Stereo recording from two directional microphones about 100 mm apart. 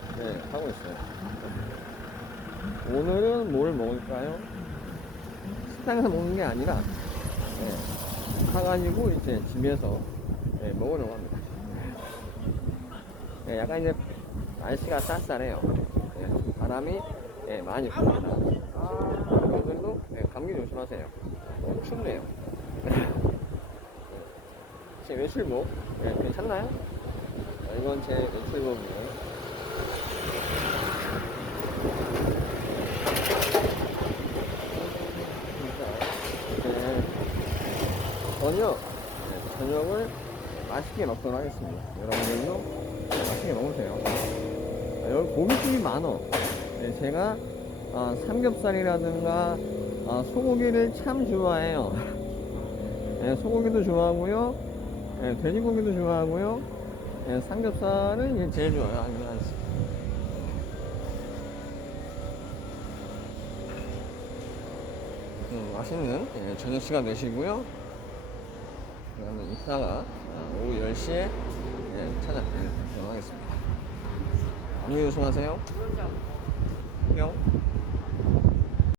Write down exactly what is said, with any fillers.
네, 하고 있어요. 오늘은 뭘 먹을까요? 식당에서 먹는 게 아니라 네, 사가지고 이제 집에서 네, 먹으려고 합니다. 네, 약간 이제 날씨가 쌀쌀해요. 네, 바람이 네, 많이 붑니다. 여러분들도 네, 감기 조심하세요. 너무 춥네요. 제 외출복 네, 괜찮나요? 자, 이건 제 외출복이에요. 네, 저녁 네, 저녁을 맛있게 먹도록 하겠습니다. 여러분들도 네, 맛있게 먹으세요. 아, 여기 고깃집이 많어. 네, 제가 아, 삼겹살이라든가 아, 소고기를 참 좋아해요. 네, 소고기도 좋아하고요, 네, 돼지고기도 좋아하고요, 네, 삼겹살은 제일 좋아요. 음, 맛있는 예, 저녁 시간 되시고요. 그러면 이따가 오후 열 시에 예, 찾아뵙도록 하겠습니다. 안녕히 조심하세요. 뿅.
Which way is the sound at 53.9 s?
30° left (ahead or behind).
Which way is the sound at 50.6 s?
30° left (ahead or behind).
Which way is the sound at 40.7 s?
35° left (ahead or behind).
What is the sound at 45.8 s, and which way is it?
Speech, 30° left (ahead or behind).